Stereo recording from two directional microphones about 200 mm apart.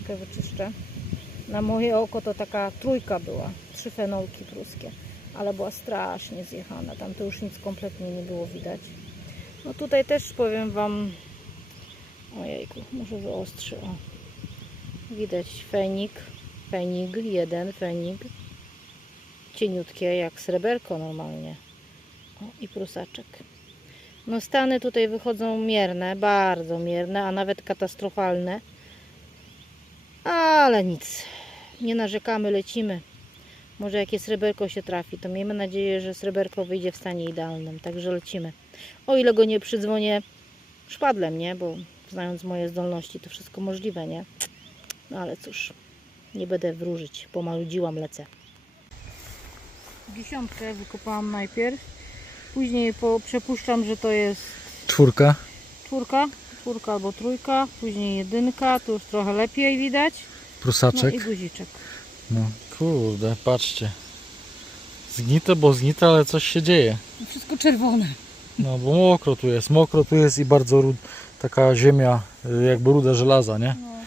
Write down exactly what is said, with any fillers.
Wyczyszczę. Na moje oko to taka trójka była, trzy fenolki pruskie, ale była strasznie zjechana, tam to już nic kompletnie nie było widać. No tutaj też powiem Wam, ojejku, może wyostrzy, o, widać fenik, fenig, jeden fenig, cieniutkie jak sreberko normalnie, o, i prusaczek. No stany tutaj wychodzą mierne, bardzo mierne, a nawet katastrofalne. Ale nic, nie narzekamy, lecimy. Może jakie sreberko się trafi, to miejmy nadzieję, że sreberko wyjdzie w stanie idealnym. Także lecimy. O ile go nie przydzwonię szpadlem, nie? Bo znając moje zdolności, to wszystko możliwe, nie? No ale cóż, nie będę wróżyć. Pomaludziłam, lecę. Dziesiątkę wykopałam najpierw. Później po, przepuszczam, że to jest... Czwórka. Czwórka. Czwórka albo trójka, później jedynka, tu już trochę lepiej widać. Prusaczek. No i guziczek. No kurde, patrzcie. Zgnite, bo zgnite, ale coś się dzieje. Wszystko czerwone. No bo mokro tu jest, mokro tu jest i bardzo rud, taka ziemia, jakby ruda żelaza, nie? No.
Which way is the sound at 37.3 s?
5° left (ahead or behind).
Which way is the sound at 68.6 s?
Centre (ahead or behind).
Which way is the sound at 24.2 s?
Centre (ahead or behind).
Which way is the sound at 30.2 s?
Centre (ahead or behind).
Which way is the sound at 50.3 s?
5° left (ahead or behind).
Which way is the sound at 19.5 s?
5° left (ahead or behind).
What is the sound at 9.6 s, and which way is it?
Speech, 10° left (ahead or behind).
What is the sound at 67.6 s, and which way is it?
Speech, 55° left (ahead or behind).